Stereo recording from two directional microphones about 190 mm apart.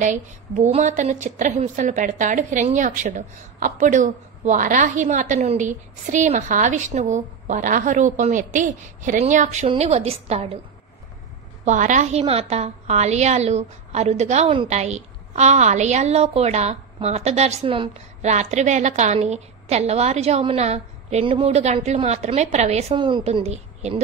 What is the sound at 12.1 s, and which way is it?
A woman's voice, 35° right (ahead or behind).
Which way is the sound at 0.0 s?
40° right (ahead or behind).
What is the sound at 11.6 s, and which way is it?
A woman's voice, 40° right (ahead or behind).